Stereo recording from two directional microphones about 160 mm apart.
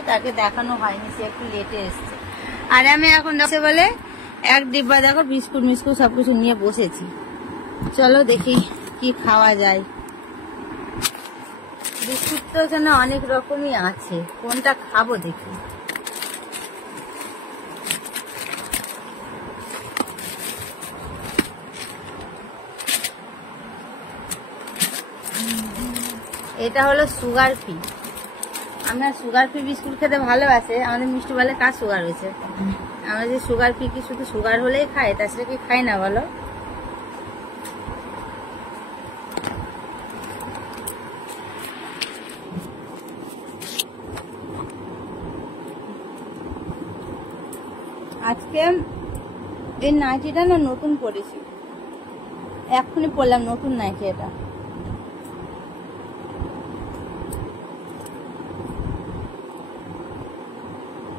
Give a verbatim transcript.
তাকে দেখানো হয়নি, সে একটু লেটে এসছে। আর আমি এখন বলে এক ডিব্বা দেখো বিস্কুট মিস্কুট সবকিছু নিয়ে বসেছি। চলো দেখি কি খাওয়া যায়। বিস্কুট তো এখানে অনেক রকমই আছে, কোনটা খাবো দেখি। এটা হলো সুগার ফ্রি। আমরা সুগার ফ্রি বিস্কুট খেতে ভালোবাসে, আমাদের মিষ্টি বলে কার সুগার হয়েছে। আমরা যে সুগার ফ্রি কি শুধু সুগার হলেই খাই, তাছাড়া কি খাই না বলো? আজকে এই নাইটিটা না নতুন পরেছি, এক্ষুনি পরলাম নতুন নাইটি। এটা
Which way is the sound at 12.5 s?
15° left (ahead or behind).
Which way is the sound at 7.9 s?
30° left (ahead or behind).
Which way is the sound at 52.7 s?
Centre (ahead or behind).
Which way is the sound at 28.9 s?
5° left (ahead or behind).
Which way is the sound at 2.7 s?
10° right (ahead or behind).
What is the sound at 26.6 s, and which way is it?
Speech, centre (ahead or behind).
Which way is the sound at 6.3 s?
30° left (ahead or behind).